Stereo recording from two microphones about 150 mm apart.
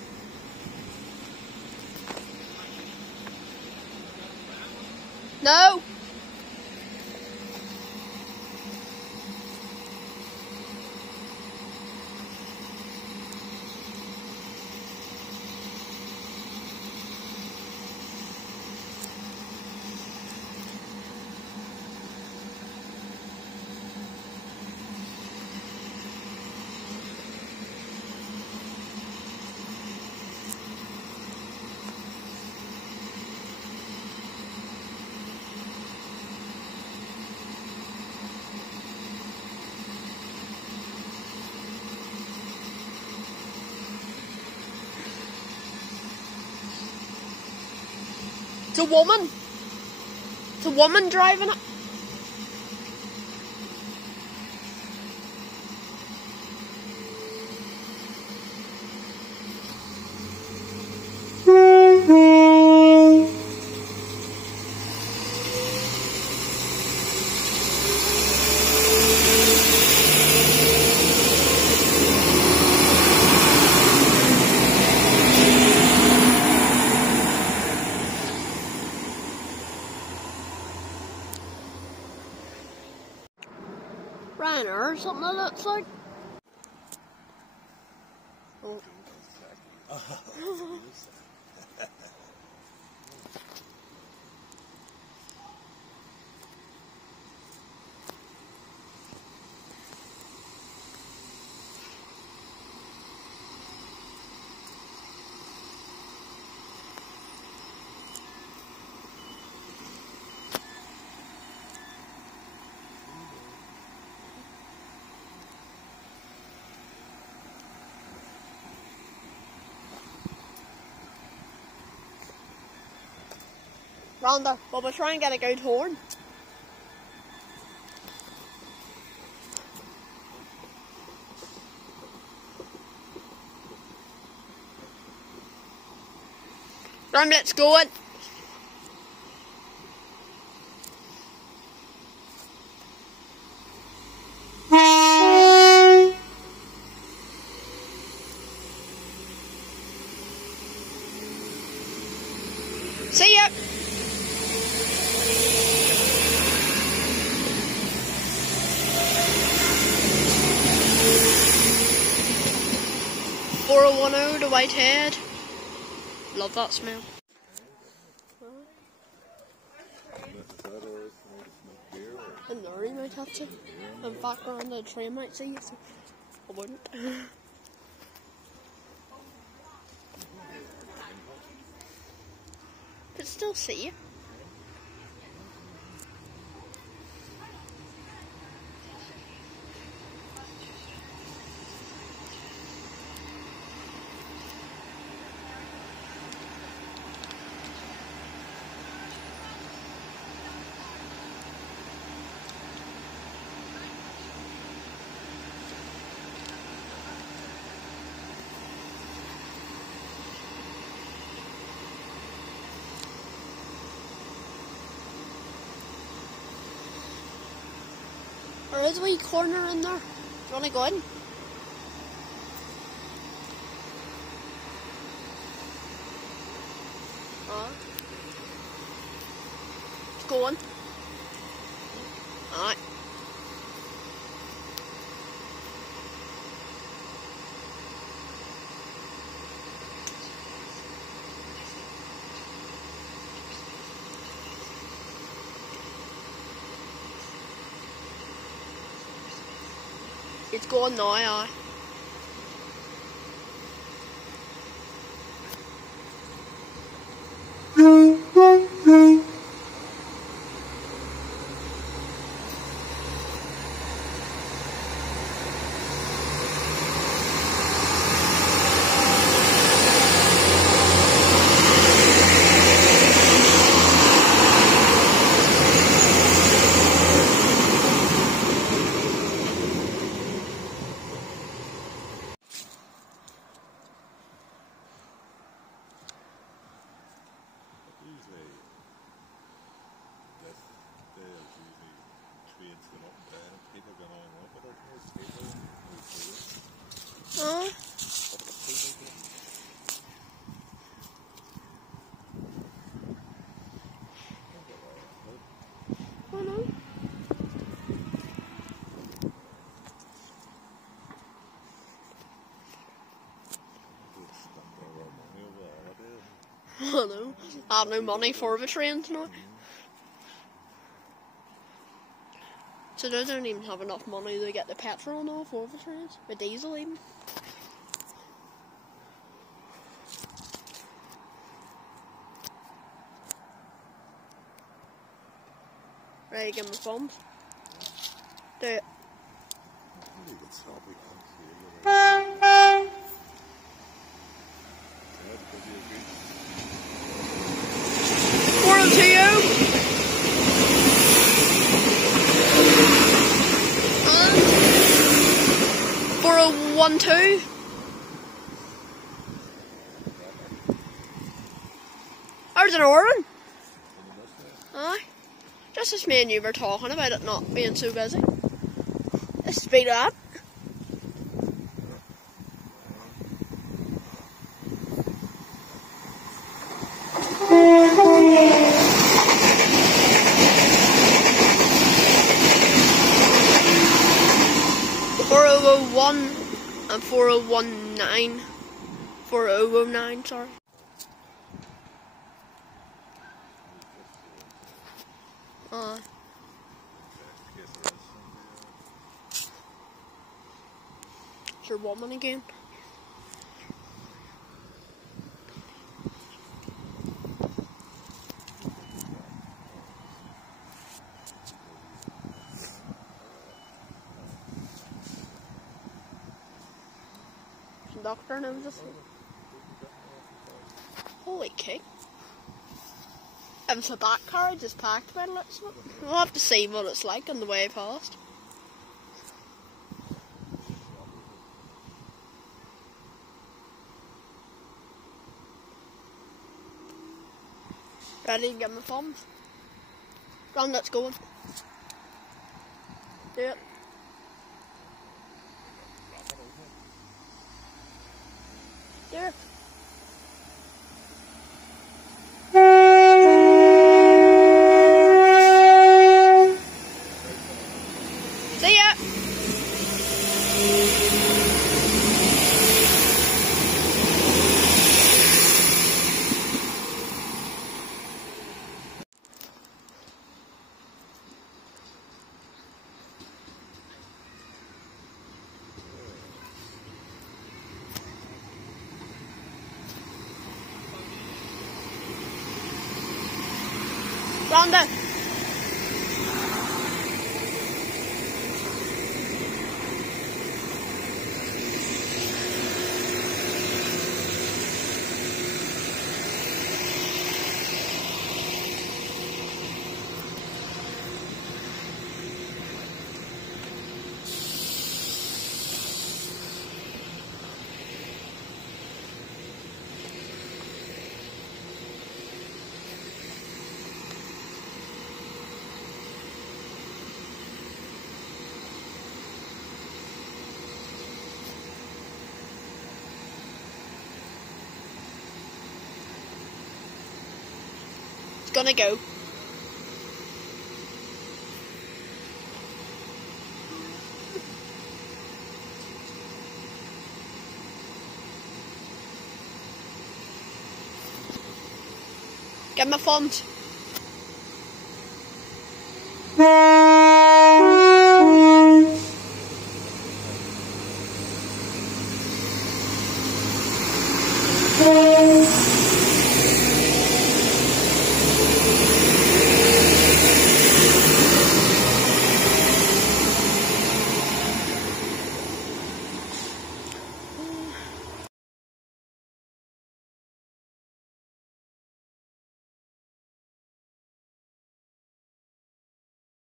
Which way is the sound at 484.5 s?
15° right (ahead or behind).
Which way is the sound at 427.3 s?
10° left (ahead or behind).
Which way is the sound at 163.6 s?
Centre (ahead or behind).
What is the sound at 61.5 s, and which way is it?
Saxophone, 5° left (ahead or behind).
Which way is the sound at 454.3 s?
10° right (ahead or behind).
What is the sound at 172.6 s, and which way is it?
Speech, 30° right (ahead or behind).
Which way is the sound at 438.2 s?
10° left (ahead or behind).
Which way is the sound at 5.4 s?
5° right (ahead or behind).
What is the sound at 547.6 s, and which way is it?
Saxophone, 15° left (ahead or behind).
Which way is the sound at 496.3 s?
85° right.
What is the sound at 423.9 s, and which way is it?
Speech, 35° left (ahead or behind).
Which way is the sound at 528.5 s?
5° right (ahead or behind).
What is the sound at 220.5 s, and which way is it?
Speech, 20° right (ahead or behind).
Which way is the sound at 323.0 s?
5° right (ahead or behind).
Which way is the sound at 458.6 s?
5° right (ahead or behind).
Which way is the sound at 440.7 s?
10° left (ahead or behind).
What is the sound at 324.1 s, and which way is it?
Speech, 15° left (ahead or behind).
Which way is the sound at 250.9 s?
5° right (ahead or behind).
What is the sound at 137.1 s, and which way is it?
A woman's voice, centre (ahead or behind).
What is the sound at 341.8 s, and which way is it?
Train, 10° right (ahead or behind).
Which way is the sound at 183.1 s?
Centre (ahead or behind).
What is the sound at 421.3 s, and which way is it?
Speech, 10° left (ahead or behind).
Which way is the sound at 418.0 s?
10° left (ahead or behind).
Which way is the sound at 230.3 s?
Centre (ahead or behind).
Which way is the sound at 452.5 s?
5° right (ahead or behind).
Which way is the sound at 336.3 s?
20° right (ahead or behind).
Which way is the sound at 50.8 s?
15° right (ahead or behind).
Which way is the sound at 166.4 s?
5° right (ahead or behind).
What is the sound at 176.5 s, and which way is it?
Speech, 10° right (ahead or behind).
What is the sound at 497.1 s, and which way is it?
Vehicle, 55° right (ahead or behind).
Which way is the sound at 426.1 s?
10° right (ahead or behind).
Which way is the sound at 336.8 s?
10° right (ahead or behind).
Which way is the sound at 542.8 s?
10° right (ahead or behind).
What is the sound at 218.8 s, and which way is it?
Speech, 30° right (ahead or behind).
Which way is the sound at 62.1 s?
20° left (ahead or behind).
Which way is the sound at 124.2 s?
20° right (ahead or behind).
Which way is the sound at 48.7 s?
25° right (ahead or behind).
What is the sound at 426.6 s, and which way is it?
Speech, 5° left (ahead or behind).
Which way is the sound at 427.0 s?
30° left (ahead or behind).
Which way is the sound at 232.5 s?
Centre (ahead or behind).